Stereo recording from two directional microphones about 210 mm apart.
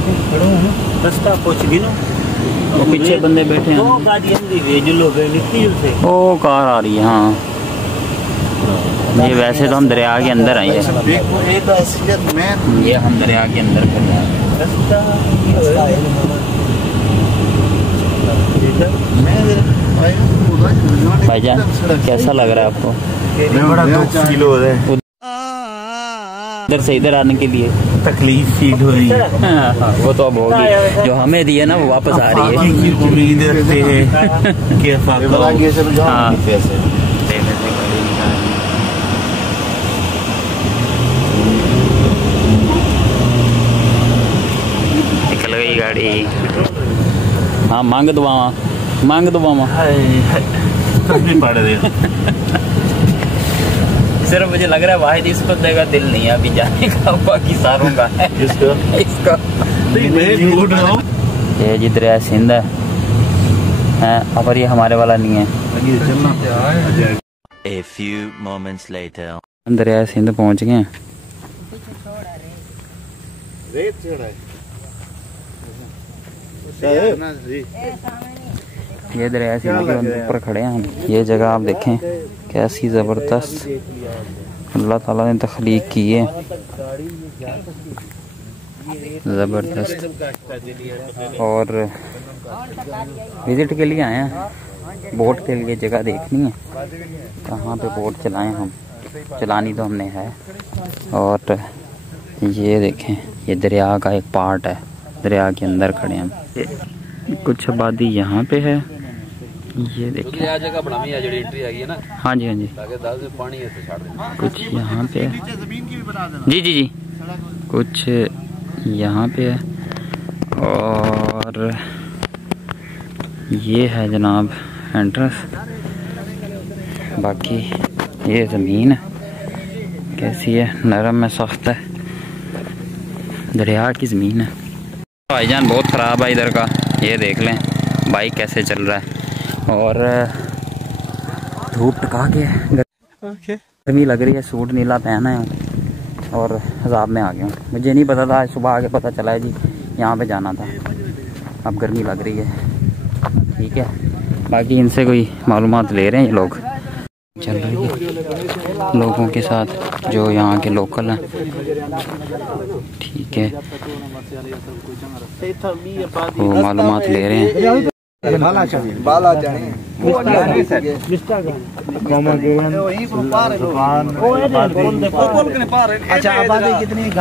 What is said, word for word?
खड़ो है रास्ता पूछ गिनो तो पीछे बंदे बैठे हैं वो गाड़ी अंदर भेज लो निकली से ओ कार आ रही है। हाँ ये वैसे तो हम दरिया के अंदर आए हैं, ये हम दरिया के अंदर खड़े हैं। भाईजान कैसा लग रहा है आपको? बड़ा दुख फील हो रहा है इधर से इधर आने के लिए, तकलीफ फील हो रही है। हाँ, वो तो अब होगी, जो हमें दी है ना वो वापस आ रही है। उम्मीद रखते हैं निकल गई गाड़ी। हाँ मांग दुआवा मांग दुआवा पड़ रहे सिर्फ मुझे लग रहा है वाहिद इस बंदे का दिल नहीं है अभी जाने का, बाकी सारों का है इसका इसका ये जी दरिया सिंध है हैं, पर ये हमारे वाला नहीं है। A few moments later दरिया सिंध पहुंच गए हैं। ये दरिया सिंध के ऊपर खड़े हैं हम। ये जगह आप देखें कैसी ज़बरदस्त अल्लाह ताला ने तख्लीक की है, ज़बरदस्त। और विज़िट के लिए आए हैं, बोट के लिए जगह देखनी है कहाँ पे बोट चलाएं हम, चलानी तो हमने है। और ये देखें ये दरिया का एक पार्ट है, दरिया के अंदर खड़े हम। कुछ आबादी यहाँ पे है, ये देखिए हाँ जी हाँ जी कुछ यहाँ पे है जी जी जी कुछ यहाँ पे है। और ये है जनाब एंट्रेंस, बाकी ये ज़मीन है कैसी है, नरम है सख्त है, दरिया की ज़मीन है। भाईजान बहुत ख़राब है इधर का, ये देख लें बाइक कैसे चल रहा है और धूप टका के गर्मी लग रही है, सूट नीला पहना है और हज़ाब में आ गया हूँ। मुझे नहीं पता था, आज सुबह आके पता चला है जी यहाँ पे जाना था। अब गर्मी लग रही है, ठीक है। बाकी इनसे कोई मालूमात ले रहे हैं ये लोग, चल रही है लोगों के साथ जो यहाँ के लोकल हैं, ठीक है, वो मालूमात ले रहे हैं। अच्छा आबादी कितनी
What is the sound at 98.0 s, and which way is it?
Speech, 15° right (ahead or behind).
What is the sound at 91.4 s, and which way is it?
Speech, 10° right (ahead or behind).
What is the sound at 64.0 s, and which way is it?
Speech, 15° left (ahead or behind).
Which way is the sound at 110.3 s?
5° left (ahead or behind).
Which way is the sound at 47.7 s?
30° right (ahead or behind).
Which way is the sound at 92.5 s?
20° right (ahead or behind).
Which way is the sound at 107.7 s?
5° right (ahead or behind).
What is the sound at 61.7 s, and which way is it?
Speech, 10° left (ahead or behind).